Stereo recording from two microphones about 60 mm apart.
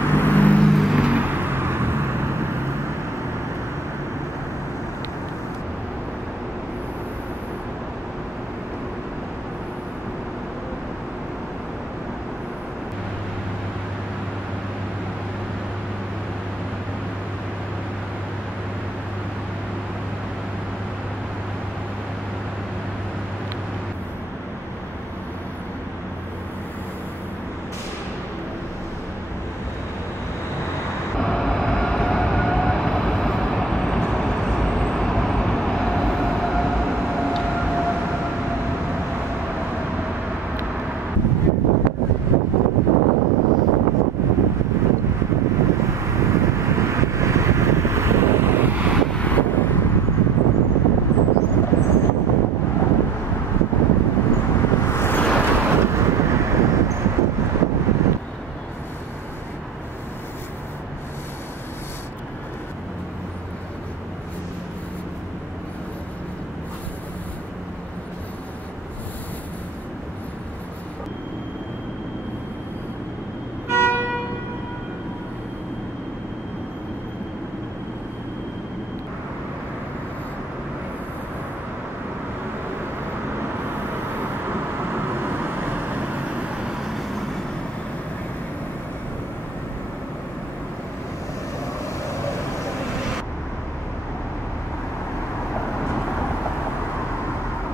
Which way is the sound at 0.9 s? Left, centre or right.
Right.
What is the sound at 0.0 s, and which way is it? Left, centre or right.
Vehicle, left.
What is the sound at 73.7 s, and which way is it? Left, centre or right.
Vehicle, left.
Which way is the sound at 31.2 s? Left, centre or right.
Centre.